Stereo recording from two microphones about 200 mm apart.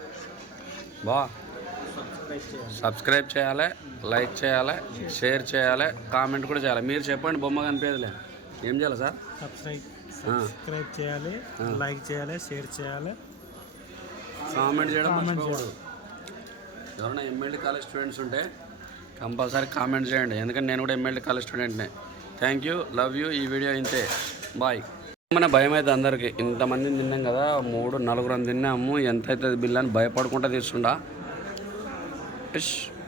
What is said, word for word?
బా సబ్స్క్రైబ్ చేయాలి, లైక్ చేయాలి, షేర్ చేయాలి, కామెంట్ కూడా చేయాలి. మీరు చెప్పండి, బొమ్మ కనిపించదులే. ఏం చేయాలి సార్? సబ్స్క్రైబ్ సబ్స్క్రైబ్ చేయాలి, లైక్ చేయాలి, షేర్ చేయాలి, కామెంట్ చేయడం మర్చిపోకూడదు. ఎవరైనా ఎంఎల్డి కాలేజ్ స్టూడెంట్స్ ఉంటే కంపల్సరీ కామెంట్ చేయండి, ఎందుకంటే నేను కూడా MLD college స్టూడెంట్నే. Thank you, love you. ఈ వీడియో ఇంతే, బాయ్. మన భయం అయితే అందరికీ, ఇంతమందిని తిన్నాం కదా, మూడు నలుగురం తిన్నాము, ఎంత అవుతుంది బిల్ అని భయపడుకుంటూ తీసుకుంటా.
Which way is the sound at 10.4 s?
30° left (ahead or behind).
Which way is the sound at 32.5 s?
5° left (ahead or behind).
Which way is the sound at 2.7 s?
10° left (ahead or behind).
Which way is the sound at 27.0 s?
25° left (ahead or behind).